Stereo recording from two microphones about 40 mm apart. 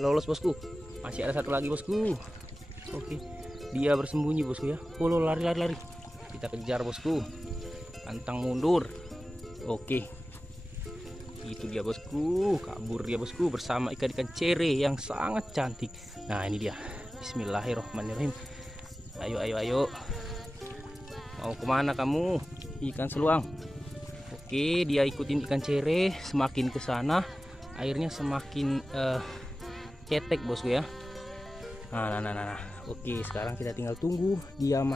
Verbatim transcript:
Lolos bosku, masih ada satu lagi bosku. Oke, dia bersembunyi bosku ya. Oh, lari lari lari. Kita kejar bosku, pantang mundur. Oke, itu dia bosku, kabur dia bosku bersama ikan-ikan cere yang sangat cantik. Nah ini dia. Bismillahirrohmanirrohim. Ayo ayo ayo. Mau kemana kamu, ikan seluang? Oke, dia ikutin ikan cere, semakin ke sana airnya semakin uh, cetek bosku ya. Nah, nah, nah, nah. Oke, sekarang kita tinggal tunggu dia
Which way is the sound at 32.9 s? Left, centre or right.
Left.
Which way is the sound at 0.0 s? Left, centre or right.
Centre.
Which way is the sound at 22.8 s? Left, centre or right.
Left.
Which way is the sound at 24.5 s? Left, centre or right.
Centre.